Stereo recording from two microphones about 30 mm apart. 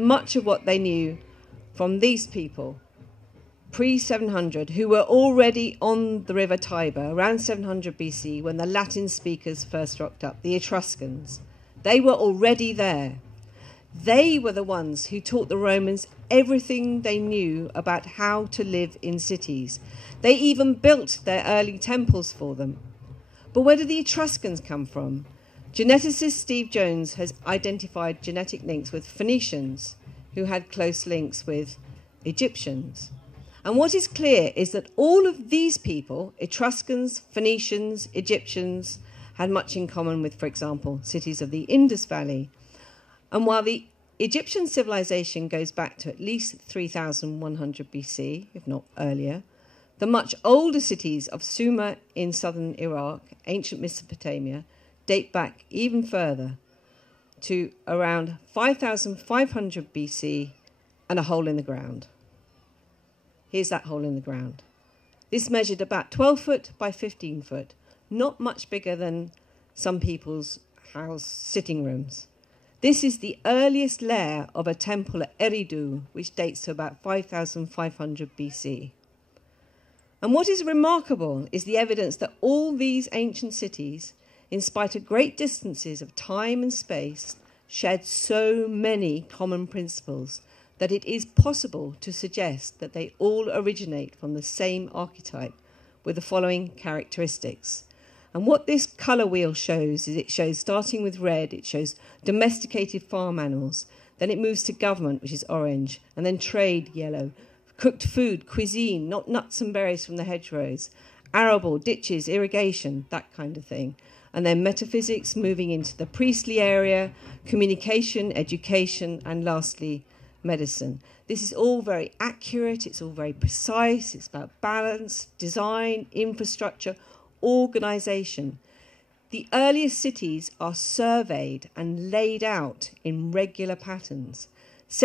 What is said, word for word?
Much of what they knew from these people pre seven hundred, who were already on the river Tiber around seven hundred B C when the Latin speakers first rocked up, the Etruscans. They were already there. They were the ones who taught the Romans everything they knew about how to live in cities. They even built their early temples for them. But where did the Etruscans come from? Geneticist Steve Jones has identified genetic links with Phoenicians, who had close links with Egyptians. And what is clear is that all of these people, Etruscans, Phoenicians, Egyptians, had much in common with, for example, cities of the Indus Valley. And while the Egyptian civilization goes back to at least three thousand one hundred B C, if not earlier, the much older cities of Sumer in southern Iraq, ancient Mesopotamia, date back even further to around five thousand five hundred B C and a hole in the ground. Here's that hole in the ground. This measured about twelve foot by fifteen foot, not much bigger than some people's house sitting rooms. This is the earliest layer of a temple at Eridu, which dates to about five thousand five hundred B C. And what is remarkable is the evidence that all these ancient cities, in spite of great distances of time and space, shared so many common principles that it is possible to suggest that they all originate from the same archetype with the following characteristics. And what this colour wheel shows is it shows, starting with red, it shows domesticated farm animals, then it moves to government, which is orange, and then trade, yellow, cooked food, cuisine, not nuts and berries from the hedgerows, arable, ditches, irrigation, that kind of thing. And then metaphysics, moving into the priestly area, communication, education, and lastly, medicine. This is all very accurate, it's all very precise, it's about balance, design, infrastructure, organisation. The earliest cities are surveyed and laid out in regular patterns.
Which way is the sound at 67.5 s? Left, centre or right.
Left.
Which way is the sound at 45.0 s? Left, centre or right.
Left.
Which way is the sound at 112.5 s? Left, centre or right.
Left.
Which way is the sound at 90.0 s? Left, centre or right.
Left.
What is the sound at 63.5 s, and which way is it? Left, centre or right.
Speech, left.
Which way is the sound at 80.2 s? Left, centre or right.
Left.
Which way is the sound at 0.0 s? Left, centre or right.
Left.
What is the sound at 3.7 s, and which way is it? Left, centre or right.
A man's voice, left.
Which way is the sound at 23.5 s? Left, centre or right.
Left.